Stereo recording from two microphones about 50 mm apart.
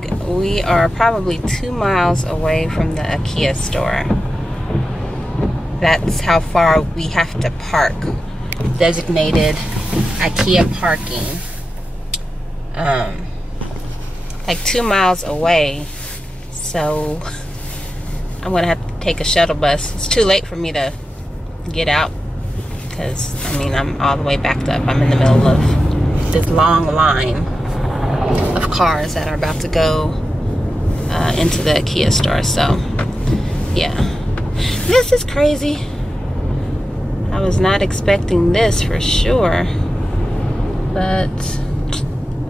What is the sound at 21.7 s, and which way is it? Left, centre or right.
Speech, centre.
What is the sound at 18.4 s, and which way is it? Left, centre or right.
Speech, centre.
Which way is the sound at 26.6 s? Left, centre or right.
Centre.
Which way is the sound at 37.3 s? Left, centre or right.
Centre.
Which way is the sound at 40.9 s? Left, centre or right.
Centre.